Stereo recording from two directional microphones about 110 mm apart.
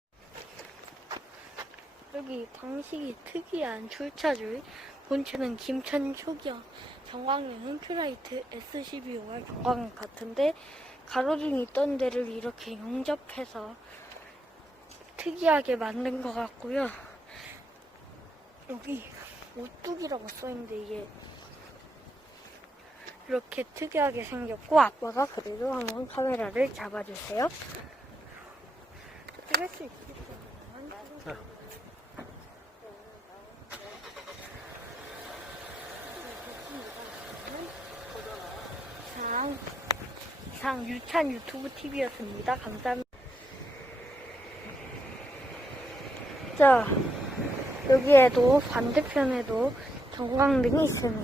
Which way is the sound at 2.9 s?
15° right (ahead or behind).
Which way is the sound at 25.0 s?
30° left (ahead or behind).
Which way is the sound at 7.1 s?
50° right (ahead or behind).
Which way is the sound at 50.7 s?
25° left (ahead or behind).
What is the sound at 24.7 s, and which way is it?
Speech, centre (ahead or behind).